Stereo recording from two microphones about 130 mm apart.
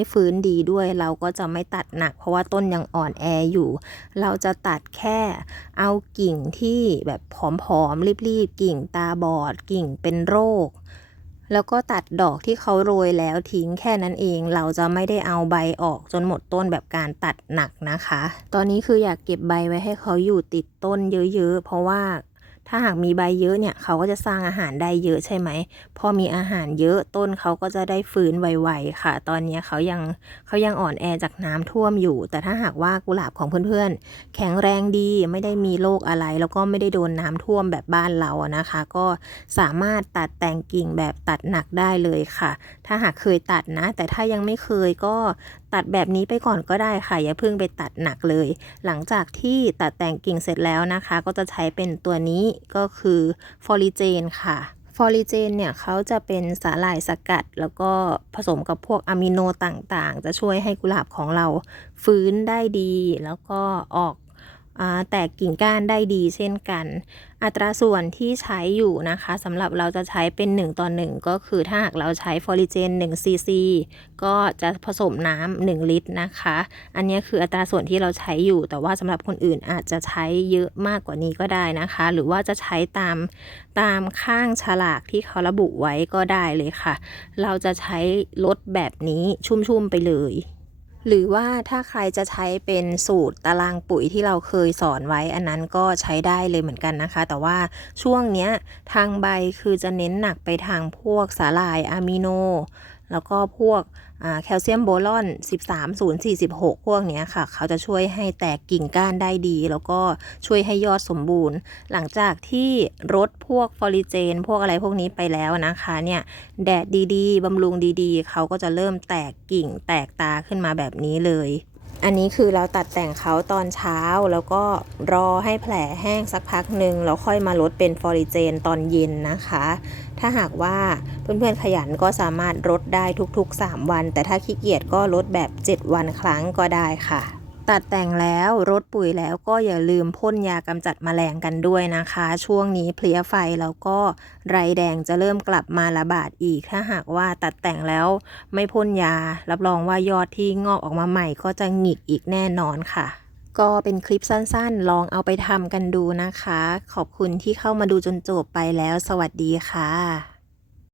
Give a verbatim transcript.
ฟื้นดีด้วยเราก็จะไม่ตัดหนักเพราะว่าต้นยังอ่อนแออยู่เราจะตัดแค่เอากิ่งที่แบบผอมๆรีบๆกิ่งตาบอดกิ่งเป็นโรคแล้วก็ตัดดอกที่เขาโรยแล้วทิ้งแค่นั้นเองเราจะไม่ได้เอาใบออกจนหมดต้นแบบการตัดหนักนะคะตอนนี้คืออยากเก็บใบไว้ให้เขาอยู่ติดต้นเยอะๆเพราะว่าถ้าหากมีใบเยอะเนี่ยเขาก็จะสร้างอาหารได้เยอะใช่ไหมพอมีอาหารเยอะต้นเขาก็จะได้ฟื้นไวๆค่ะตอนนี้เขายังเขายังอ่อนแอจากน้ำท่วมอยู่แต่ถ้าหากว่ากุหลาบของเพื่อนๆแข็งแรงดีไม่ได้มีโรคอะไรแล้วก็ไม่ได้โดนน้ำท่วมแบบบ้านเรานะคะก็สามารถตัดแต่งกิ่งแบบตัดหนักได้เลยค่ะถ้าหากเคยตัดนะแต่ถ้ายังไม่เคยก็ตัดแบบนี้ไปก่อนก็ได้ค่ะอย่าเพิ่งไปตัดหนักเลยหลังจากที่ตัดแต่งกิ่งเสร็จแล้วนะคะก็จะใช้เป็นตัวนี้ก็คือฟอลิเจนค่ะฟอลิเจนเนี่ยเขาจะเป็นสาหร่ายสกัดแล้วก็ผสมกับพวกอะมิโนต่างๆจะช่วยให้กุหลาบของเราฟื้นได้ดีแล้วก็ออกแตกกิ่งก้านได้ดีเช่นกันอัตราส่วนที่ใช้อยู่นะคะสำหรับเราจะใช้เป็นหนึ่งต่อหนึ่งก็คือถ้าหากเราใช้ฟอลิเจนหนึ่งซีซีก็จะผสมน้ำหนึ่งลิตรนะคะอันนี้คืออัตราส่วนที่เราใช้อยู่แต่ว่าสำหรับคนอื่นอาจจะใช้เยอะมากกว่านี้ก็ได้นะคะหรือว่าจะใช้ตามตามข้างฉลากที่เขาระบุไว้ก็ได้เลยค่ะเราจะใช้ลดแบบนี้ชุ่มๆไปเลยหรือว่าถ้าใครจะใช้เป็นสูตรตารางปุ๋ยที่เราเคยสอนไว้อันนั้นก็ใช้ได้เลยเหมือนกันนะคะแต่ว่าช่วงเนี้ยทางใบคือจะเน้นหนักไปทางพวกสาหร่ายอะมิโนแล้วก็พวกแคลเซียมโบรอนสิบสาม ศูนย์ สี่สิบหกพวกนี้ค่ะเขาจะช่วยให้แตกกิ่งก้านได้ดีแล้วก็ช่วยให้ยอดสมบูรณ์หลังจากที่รดพวกฟอลิเจนพวกอะไรพวกนี้ไปแล้วนะคะเนี่ยแดดดีๆบำรุงดีๆเขาก็จะเริ่มแตกกิ่งแตกตาขึ้นมาแบบนี้เลยอันนี้คือเราตัดแต่งเขาตอนเช้าแล้วก็รอให้แผลแห้งสักพักหนึ่งแล้วค่อยมาลดเป็นฟอลิเจนตอนเย็นนะคะถ้าหากว่าเพื่อนๆขยันก็สามารถลดได้ทุกๆสามวันแต่ถ้าขี้เกียจก็ลดแบบเจ็ดวันครั้งก็ได้ค่ะตัดแต่งแล้วรดปุ๋ยแล้วก็อย่าลืมพ่นยากำจัดแมลงกันด้วยนะคะช่วงนี้เพลี้ยไฟแล้วก็ไรแดงจะเริ่มกลับมาระบาดอีกถ้าหากว่าตัดแต่งแล้วไม่พ่นยารับรองว่ายอดที่งอกออกมาใหม่ก็จะหงิกอีกแน่นอนค่ะก็เป็นคลิปสั้นๆลองเอาไปทำกันดูนะคะขอบคุณที่เข้ามาดูจนจบไปแล้วสวัสดีค่ะ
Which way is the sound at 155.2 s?
35° right (ahead or behind).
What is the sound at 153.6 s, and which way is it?
A woman's voice, 30° right (ahead or behind).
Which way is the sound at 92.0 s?
25° right (ahead or behind).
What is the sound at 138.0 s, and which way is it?
Speech, 35° right (ahead or behind).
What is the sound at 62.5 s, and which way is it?
Speech, 20° right (ahead or behind).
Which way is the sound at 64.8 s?
20° right (ahead or behind).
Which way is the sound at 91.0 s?
35° right (ahead or behind).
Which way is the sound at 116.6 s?
25° right (ahead or behind).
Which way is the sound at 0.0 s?
30° right (ahead or behind).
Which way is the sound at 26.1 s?
35° right (ahead or behind).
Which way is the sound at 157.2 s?
35° right (ahead or behind).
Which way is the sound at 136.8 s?
35° right (ahead or behind).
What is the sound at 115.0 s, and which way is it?
A woman's voice, 20° right (ahead or behind).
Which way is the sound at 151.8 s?
40° right (ahead or behind).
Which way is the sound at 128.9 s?
35° right (ahead or behind).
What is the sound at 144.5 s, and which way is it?
Speech, 35° right (ahead or behind).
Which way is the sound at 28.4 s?
30° right (ahead or behind).